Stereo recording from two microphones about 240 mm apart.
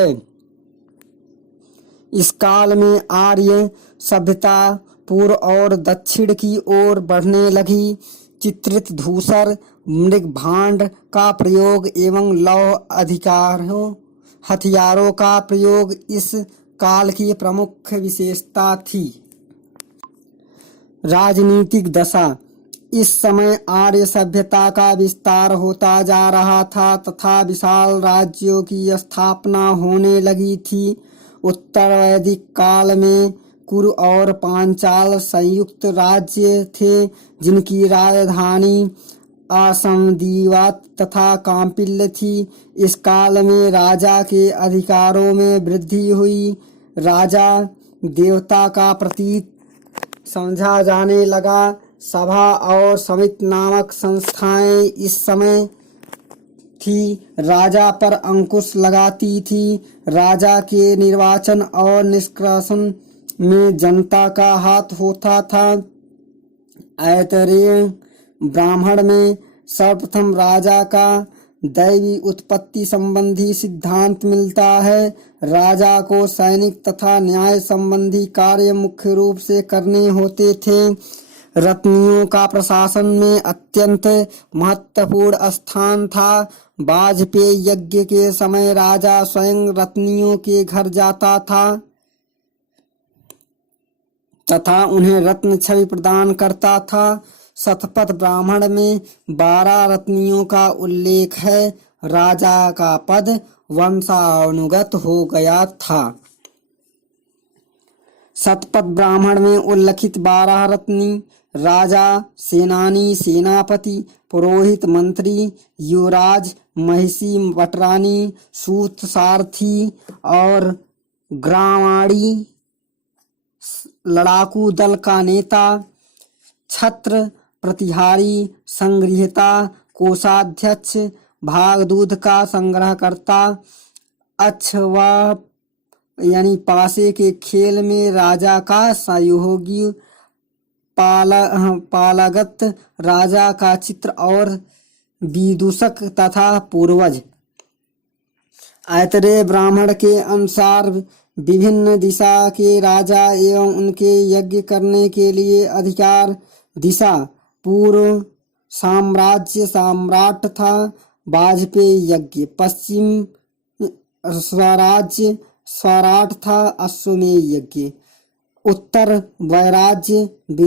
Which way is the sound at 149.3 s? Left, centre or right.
Right.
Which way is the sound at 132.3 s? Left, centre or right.
Right.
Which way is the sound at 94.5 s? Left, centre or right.
Right.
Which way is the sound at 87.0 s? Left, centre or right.
Right.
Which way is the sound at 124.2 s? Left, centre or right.
Right.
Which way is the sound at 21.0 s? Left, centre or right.
Right.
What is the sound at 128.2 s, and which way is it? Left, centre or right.
Speech, right.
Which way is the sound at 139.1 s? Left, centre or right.
Right.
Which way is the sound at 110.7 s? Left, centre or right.
Right.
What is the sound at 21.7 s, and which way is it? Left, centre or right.
Speech, right.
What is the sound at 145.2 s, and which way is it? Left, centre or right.
Speech, right.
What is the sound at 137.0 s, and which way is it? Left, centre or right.
Speech, right.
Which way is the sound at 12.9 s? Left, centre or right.
Right.